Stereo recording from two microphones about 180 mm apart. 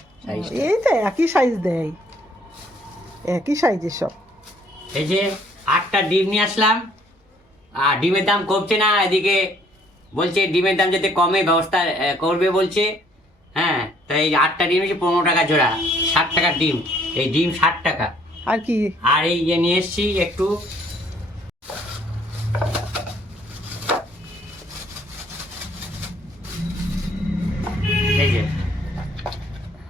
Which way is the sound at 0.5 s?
10° right (ahead or behind).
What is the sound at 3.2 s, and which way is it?
Speech, 15° right (ahead or behind).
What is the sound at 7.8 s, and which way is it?
Speech, centre (ahead or behind).